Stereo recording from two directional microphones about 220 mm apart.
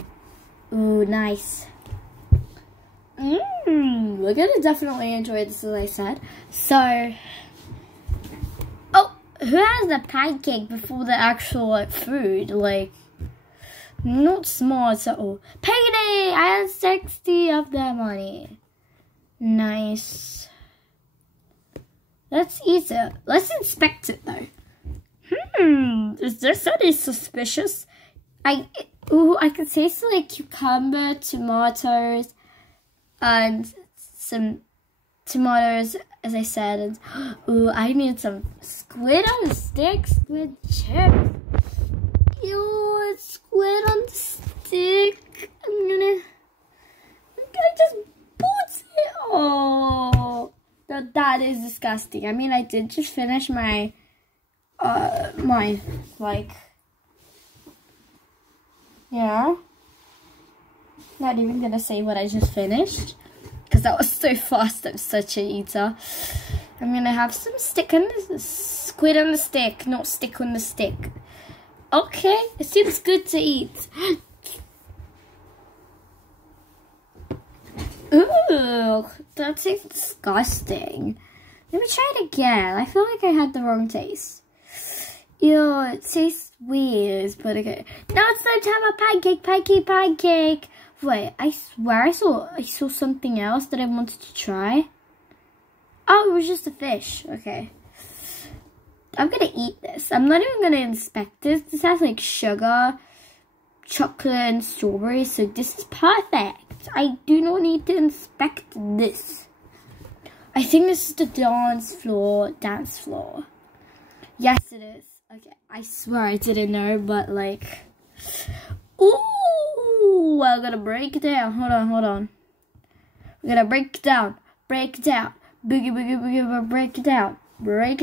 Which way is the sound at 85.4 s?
10° left (ahead or behind).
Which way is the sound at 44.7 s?
20° left (ahead or behind).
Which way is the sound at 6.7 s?
5° right (ahead or behind).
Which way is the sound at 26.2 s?
Centre (ahead or behind).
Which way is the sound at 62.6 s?
5° left (ahead or behind).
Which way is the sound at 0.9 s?
10° left (ahead or behind).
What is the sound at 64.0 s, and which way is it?
A woman's voice, centre (ahead or behind).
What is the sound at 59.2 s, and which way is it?
Speech, centre (ahead or behind).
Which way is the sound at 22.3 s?
5° left (ahead or behind).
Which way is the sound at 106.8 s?
5° left (ahead or behind).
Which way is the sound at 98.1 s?
10° left (ahead or behind).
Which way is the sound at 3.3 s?
10° left (ahead or behind).